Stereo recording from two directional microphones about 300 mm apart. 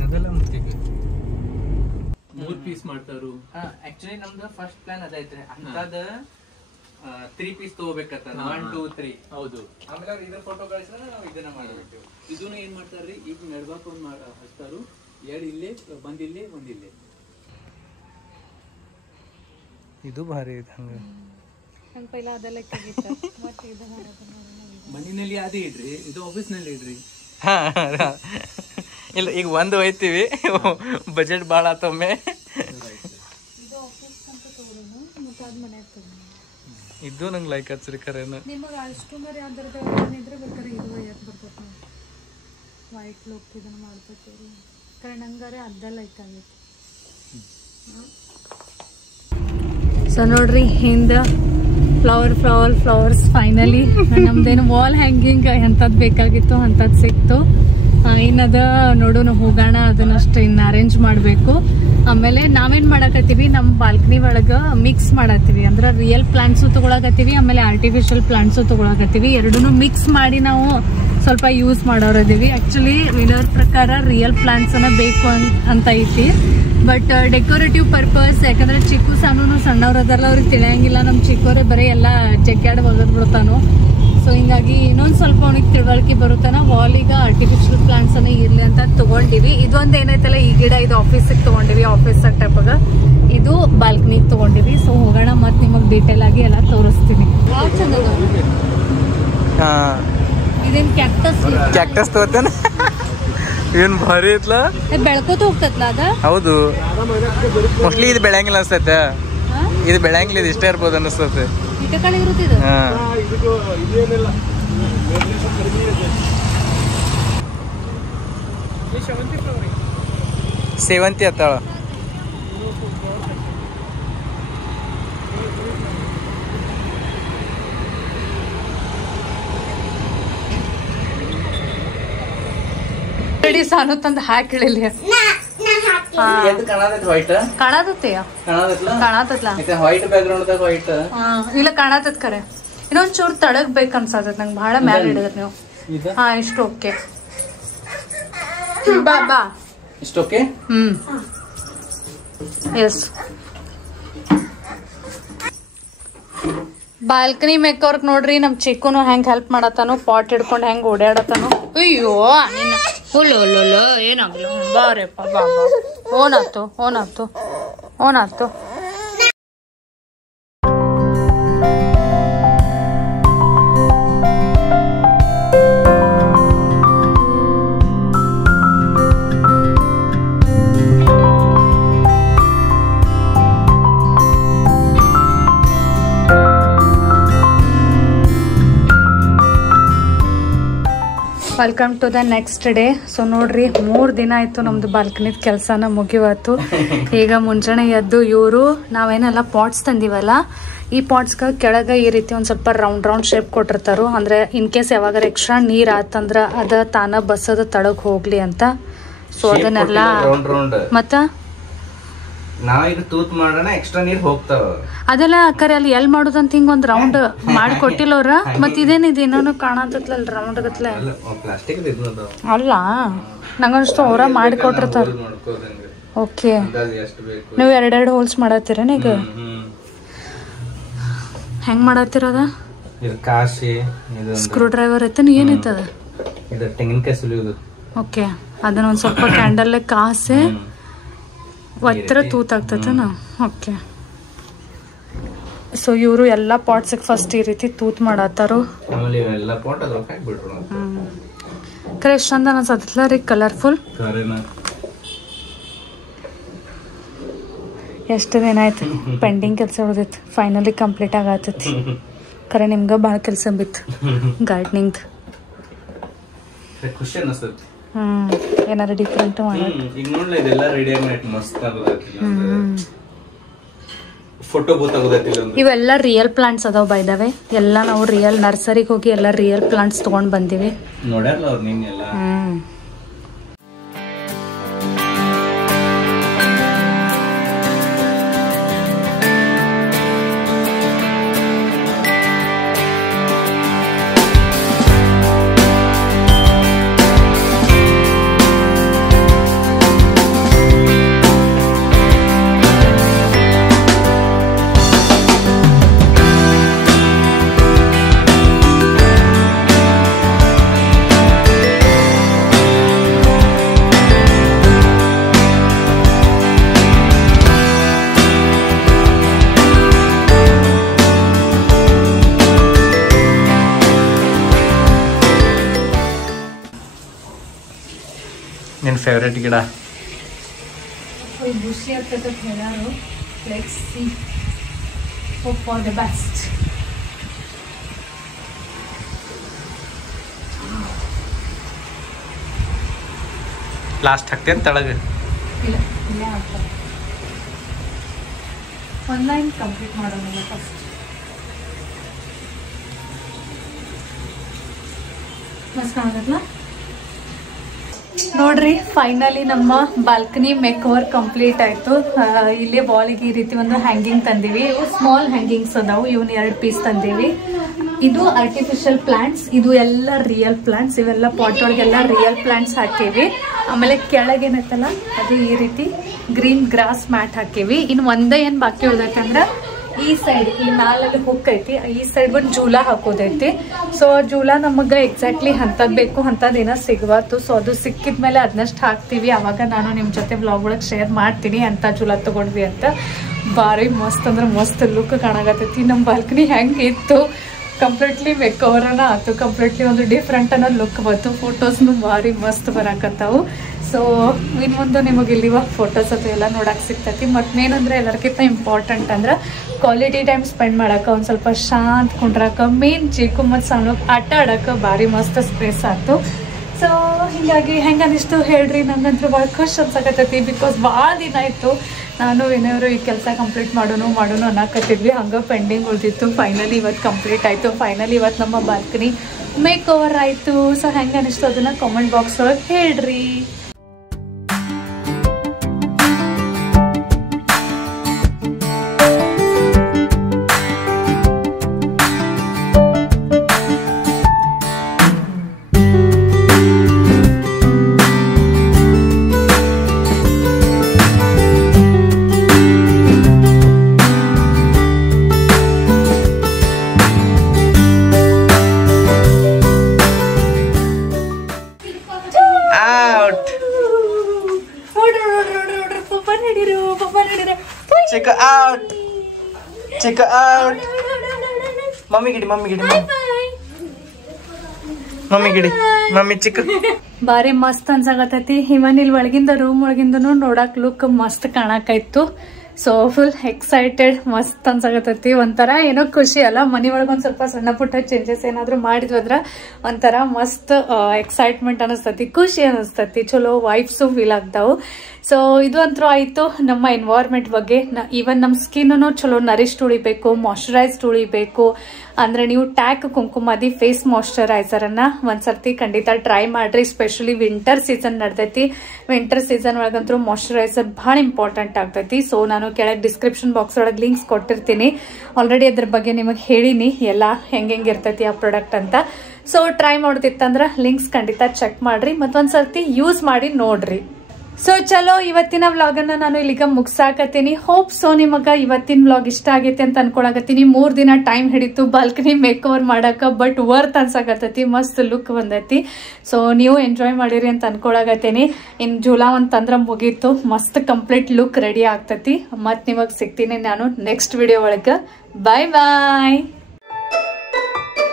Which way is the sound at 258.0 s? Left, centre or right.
Centre.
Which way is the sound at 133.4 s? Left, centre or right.
Centre.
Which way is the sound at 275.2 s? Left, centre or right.
Centre.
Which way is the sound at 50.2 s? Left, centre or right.
Centre.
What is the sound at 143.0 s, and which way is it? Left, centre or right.
A woman's voice, centre.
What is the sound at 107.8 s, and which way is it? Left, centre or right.
Speech, centre.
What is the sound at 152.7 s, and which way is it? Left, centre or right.
A woman's voice, centre.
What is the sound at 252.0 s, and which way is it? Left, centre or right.
A woman's voice, centre.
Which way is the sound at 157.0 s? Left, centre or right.
Centre.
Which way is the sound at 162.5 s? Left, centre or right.
Centre.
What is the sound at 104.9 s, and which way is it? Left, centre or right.
Speech, right.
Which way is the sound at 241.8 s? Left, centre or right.
Centre.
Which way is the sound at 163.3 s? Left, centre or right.
Right.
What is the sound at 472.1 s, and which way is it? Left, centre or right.
Speech, centre.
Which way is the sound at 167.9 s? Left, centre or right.
Centre.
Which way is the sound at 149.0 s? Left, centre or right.
Centre.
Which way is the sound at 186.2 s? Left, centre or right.
Centre.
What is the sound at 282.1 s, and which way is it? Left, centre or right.
Speech, centre.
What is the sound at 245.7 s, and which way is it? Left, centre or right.
A woman's voice, centre.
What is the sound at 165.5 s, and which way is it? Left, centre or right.
A woman's voice, centre.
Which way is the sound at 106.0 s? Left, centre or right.
Centre.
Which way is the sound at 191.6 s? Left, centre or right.
Centre.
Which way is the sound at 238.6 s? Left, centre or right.
Centre.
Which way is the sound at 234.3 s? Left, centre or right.
Centre.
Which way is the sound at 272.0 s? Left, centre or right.
Centre.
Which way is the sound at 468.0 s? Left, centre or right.
Centre.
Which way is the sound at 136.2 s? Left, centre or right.
Centre.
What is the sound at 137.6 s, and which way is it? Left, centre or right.
A woman's voice, centre.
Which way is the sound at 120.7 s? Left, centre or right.
Centre.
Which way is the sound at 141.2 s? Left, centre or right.
Centre.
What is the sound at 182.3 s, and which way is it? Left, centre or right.
Music, centre.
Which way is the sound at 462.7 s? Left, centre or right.
Centre.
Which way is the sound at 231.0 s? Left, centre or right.
Centre.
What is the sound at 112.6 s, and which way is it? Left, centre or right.
Speech, centre.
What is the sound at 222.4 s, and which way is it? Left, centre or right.
A woman's voice, centre.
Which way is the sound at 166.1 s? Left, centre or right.
Centre.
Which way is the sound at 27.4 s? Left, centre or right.
Centre.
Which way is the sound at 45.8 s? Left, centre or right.
Centre.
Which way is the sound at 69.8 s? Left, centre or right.
Centre.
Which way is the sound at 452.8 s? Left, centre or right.
Centre.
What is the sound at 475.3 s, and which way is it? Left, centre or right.
Speech, centre.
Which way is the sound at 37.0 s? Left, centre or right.
Centre.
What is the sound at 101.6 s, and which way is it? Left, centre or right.
Speech, centre.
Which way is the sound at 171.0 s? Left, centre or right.
Centre.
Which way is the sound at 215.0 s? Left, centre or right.
Centre.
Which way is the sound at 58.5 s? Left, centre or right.
Centre.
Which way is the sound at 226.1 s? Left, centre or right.
Centre.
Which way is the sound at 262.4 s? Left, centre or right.
Centre.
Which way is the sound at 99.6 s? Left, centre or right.
Centre.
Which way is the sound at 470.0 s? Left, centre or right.
Centre.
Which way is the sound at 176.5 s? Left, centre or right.
Centre.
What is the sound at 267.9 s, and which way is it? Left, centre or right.
A woman's voice, centre.